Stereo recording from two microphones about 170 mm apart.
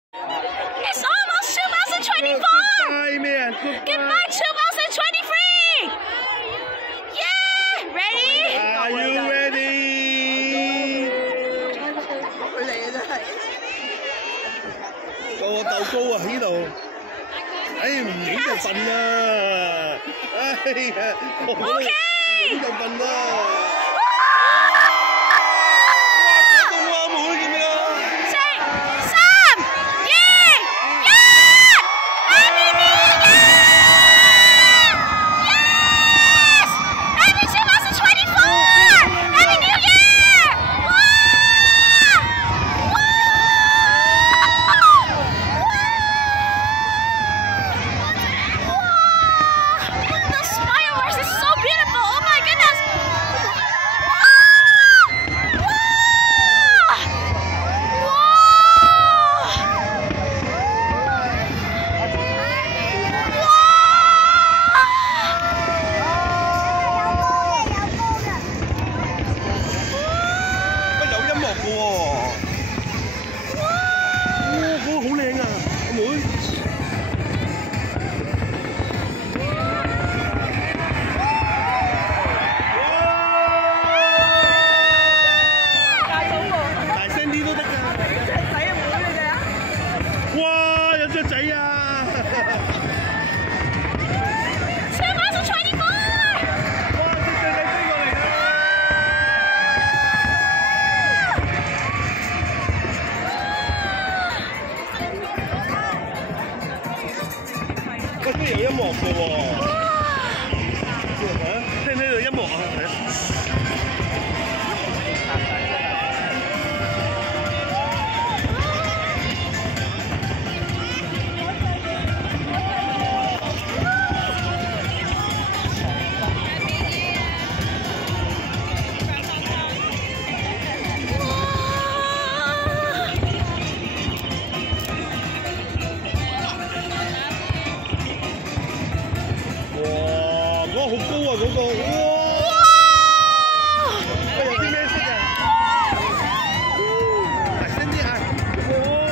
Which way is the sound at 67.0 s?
5° right (ahead or behind).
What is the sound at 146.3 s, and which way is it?
Music, 30° right (ahead or behind).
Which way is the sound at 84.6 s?
85° right.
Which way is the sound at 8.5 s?
55° right (ahead or behind).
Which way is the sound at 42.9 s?
Centre (ahead or behind).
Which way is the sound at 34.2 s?
5° left (ahead or behind).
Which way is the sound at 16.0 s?
60° right (ahead or behind).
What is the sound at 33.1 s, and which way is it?
Music, 15° left (ahead or behind).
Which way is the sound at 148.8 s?
90° right.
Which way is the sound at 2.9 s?
60° right (ahead or behind).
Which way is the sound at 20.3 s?
55° right (ahead or behind).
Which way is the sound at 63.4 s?
5° right (ahead or behind).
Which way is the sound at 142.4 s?
Centre (ahead or behind).